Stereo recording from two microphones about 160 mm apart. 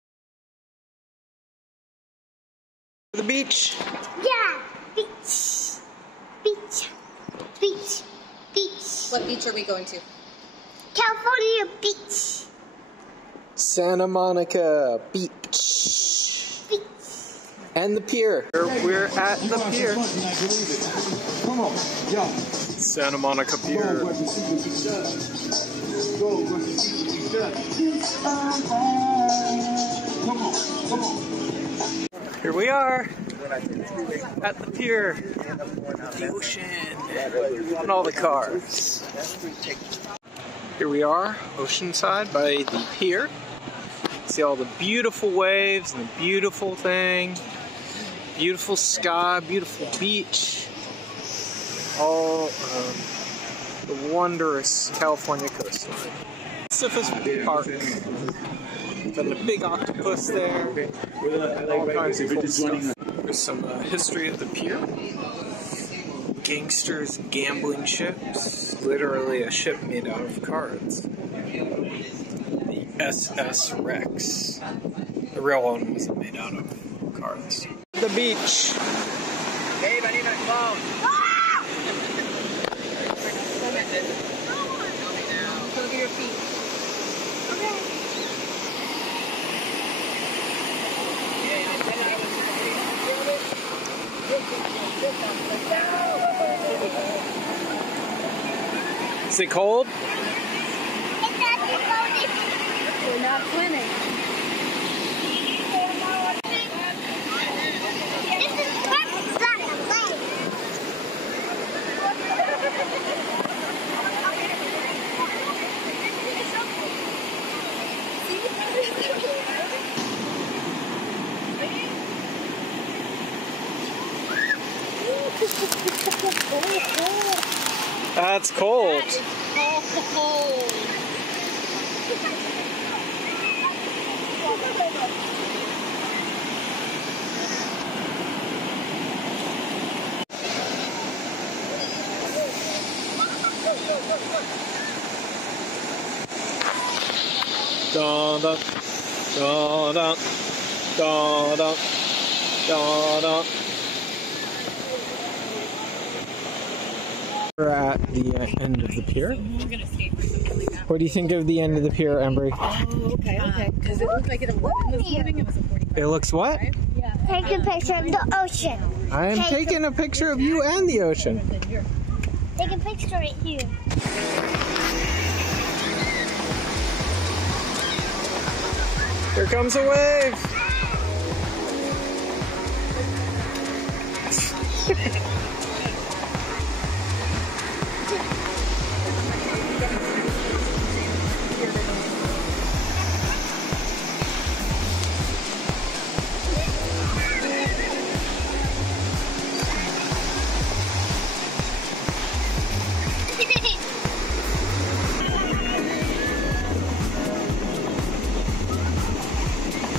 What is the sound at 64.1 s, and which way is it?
Speech, 10° right (ahead or behind).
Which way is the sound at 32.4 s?
10° right (ahead or behind).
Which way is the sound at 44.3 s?
5° right (ahead or behind).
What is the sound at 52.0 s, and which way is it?
Speech, 15° right (ahead or behind).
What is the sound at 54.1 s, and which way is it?
Speech, 15° right (ahead or behind).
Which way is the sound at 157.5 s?
30° right (ahead or behind).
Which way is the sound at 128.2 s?
10° right (ahead or behind).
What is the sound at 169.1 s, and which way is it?
A woman's voice, 25° right (ahead or behind).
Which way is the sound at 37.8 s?
15° right (ahead or behind).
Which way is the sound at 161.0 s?
30° right (ahead or behind).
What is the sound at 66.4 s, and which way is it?
Speech, 15° right (ahead or behind).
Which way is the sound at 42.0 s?
5° right (ahead or behind).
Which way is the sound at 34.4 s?
10° right (ahead or behind).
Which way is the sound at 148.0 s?
10° right (ahead or behind).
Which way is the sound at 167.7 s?
20° left (ahead or behind).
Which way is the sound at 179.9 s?
15° right (ahead or behind).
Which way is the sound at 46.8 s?
15° right (ahead or behind).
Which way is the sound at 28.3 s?
15° left (ahead or behind).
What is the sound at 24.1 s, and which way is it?
Speech, 30° left (ahead or behind).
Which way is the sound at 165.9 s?
25° right (ahead or behind).